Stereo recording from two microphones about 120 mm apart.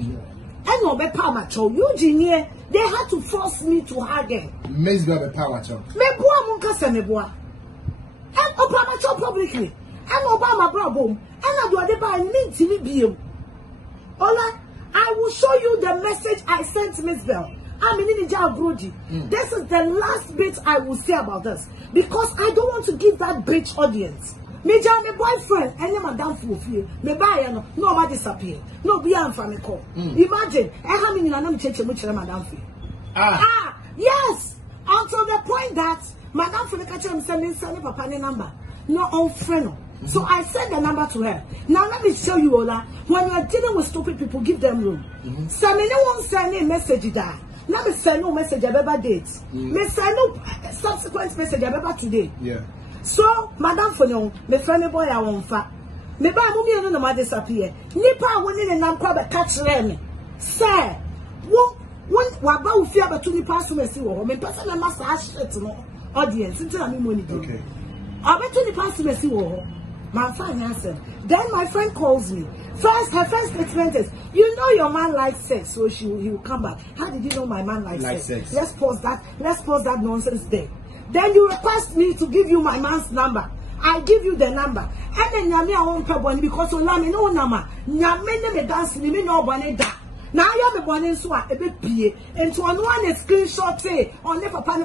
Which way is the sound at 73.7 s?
25° right (ahead or behind).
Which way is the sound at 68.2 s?
15° right (ahead or behind).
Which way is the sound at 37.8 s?
20° right (ahead or behind).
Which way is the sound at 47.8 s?
25° right (ahead or behind).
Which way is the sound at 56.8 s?
15° right (ahead or behind).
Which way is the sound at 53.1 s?
25° right (ahead or behind).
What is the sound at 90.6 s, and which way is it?
Speech, 20° right (ahead or behind).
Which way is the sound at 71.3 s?
20° right (ahead or behind).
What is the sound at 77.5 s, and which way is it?
Speech, 25° right (ahead or behind).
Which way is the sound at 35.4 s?
20° right (ahead or behind).